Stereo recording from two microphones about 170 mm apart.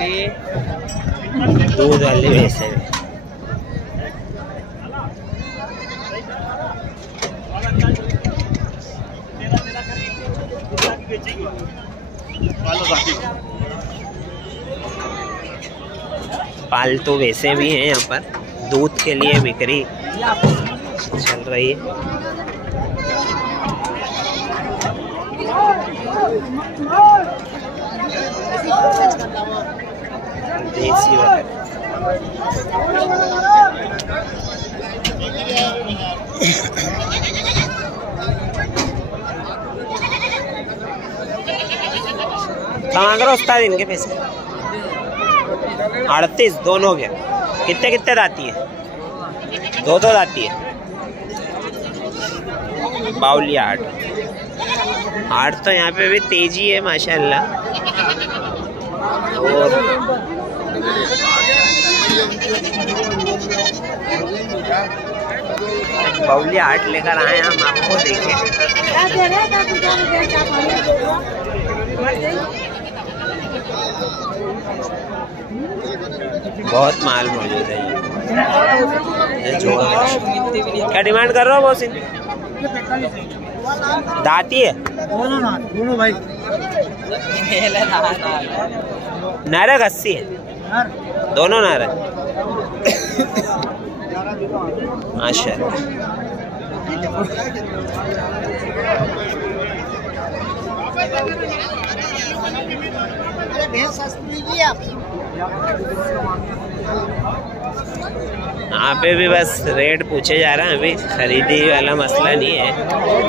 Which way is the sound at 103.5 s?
45° left (ahead or behind).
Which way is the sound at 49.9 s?
25° left (ahead or behind).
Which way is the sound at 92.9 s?
85° left.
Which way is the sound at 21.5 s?
30° left (ahead or behind).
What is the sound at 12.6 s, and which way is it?
Speech, 50° left (ahead or behind).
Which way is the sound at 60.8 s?
85° left.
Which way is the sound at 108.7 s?
Centre (ahead or behind).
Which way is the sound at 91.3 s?
Centre (ahead or behind).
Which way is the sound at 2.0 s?
35° left (ahead or behind).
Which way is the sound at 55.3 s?
15° left (ahead or behind).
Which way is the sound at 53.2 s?
5° right (ahead or behind).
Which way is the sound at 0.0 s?
60° left (ahead or behind).